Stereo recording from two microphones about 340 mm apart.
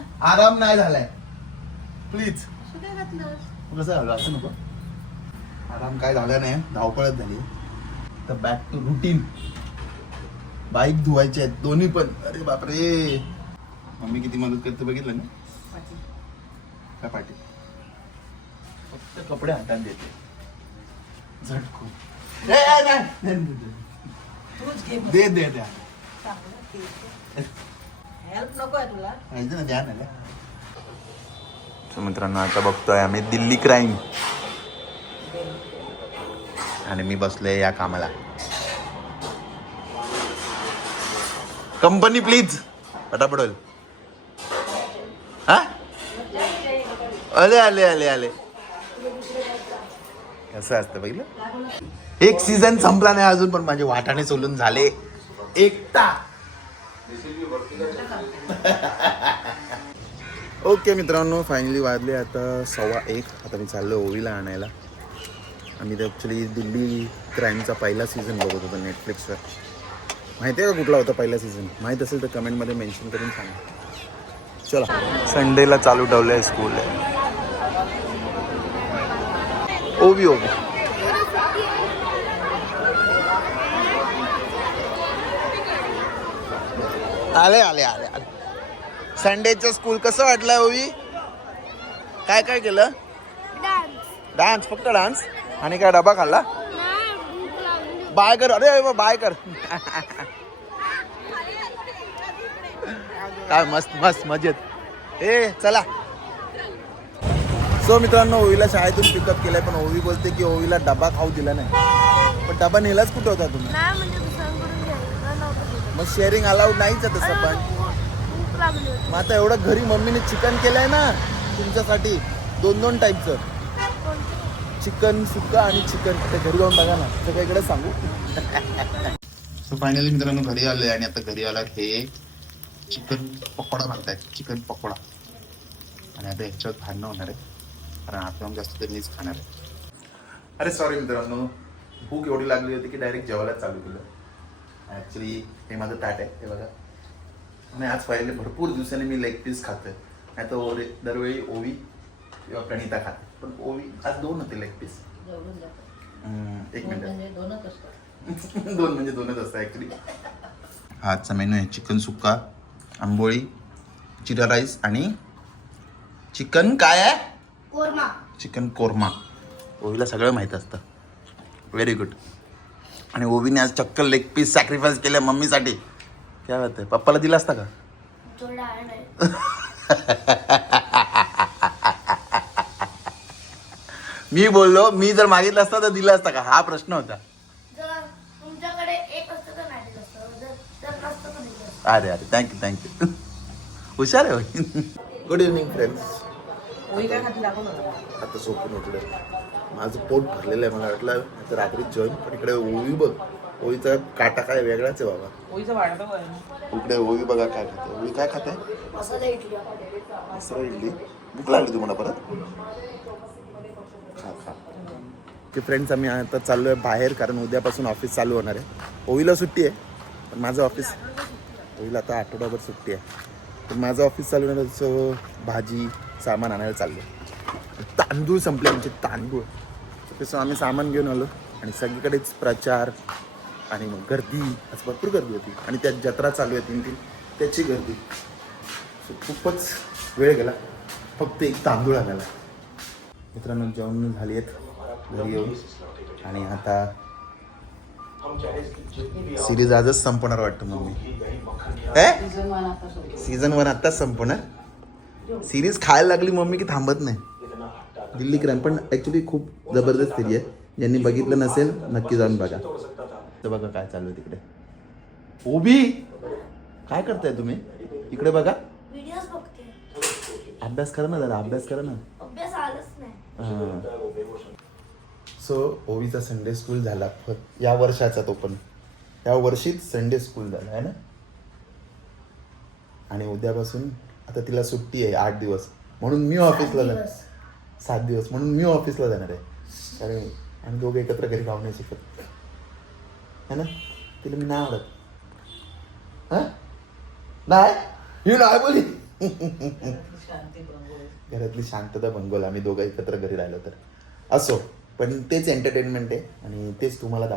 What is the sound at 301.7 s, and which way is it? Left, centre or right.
Speech, centre.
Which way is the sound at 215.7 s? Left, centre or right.
Centre.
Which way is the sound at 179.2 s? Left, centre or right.
Centre.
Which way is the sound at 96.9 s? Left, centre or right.
Left.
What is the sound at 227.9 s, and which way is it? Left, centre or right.
Speech, centre.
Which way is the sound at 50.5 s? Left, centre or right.
Centre.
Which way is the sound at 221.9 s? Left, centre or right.
Centre.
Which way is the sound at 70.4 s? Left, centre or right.
Centre.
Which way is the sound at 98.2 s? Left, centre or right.
Centre.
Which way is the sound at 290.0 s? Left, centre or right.
Centre.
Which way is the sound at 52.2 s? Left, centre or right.
Centre.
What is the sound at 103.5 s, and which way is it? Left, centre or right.
Speech, centre.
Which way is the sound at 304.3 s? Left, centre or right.
Centre.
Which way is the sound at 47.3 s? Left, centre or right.
Centre.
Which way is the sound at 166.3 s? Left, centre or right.
Centre.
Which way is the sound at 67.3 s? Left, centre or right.
Centre.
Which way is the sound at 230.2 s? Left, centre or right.
Centre.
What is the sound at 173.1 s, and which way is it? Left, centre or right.
A man's voice, centre.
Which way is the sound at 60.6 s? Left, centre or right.
Centre.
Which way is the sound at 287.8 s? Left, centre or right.
Centre.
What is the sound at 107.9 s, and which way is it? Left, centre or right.
Speech, centre.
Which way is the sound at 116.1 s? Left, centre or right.
Centre.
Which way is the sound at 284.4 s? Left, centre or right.
Centre.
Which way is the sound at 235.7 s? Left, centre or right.
Centre.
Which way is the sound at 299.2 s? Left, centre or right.
Centre.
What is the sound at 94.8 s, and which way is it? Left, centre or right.
Speech, centre.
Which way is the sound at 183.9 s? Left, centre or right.
Centre.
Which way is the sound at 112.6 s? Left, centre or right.
Centre.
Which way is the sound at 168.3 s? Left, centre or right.
Centre.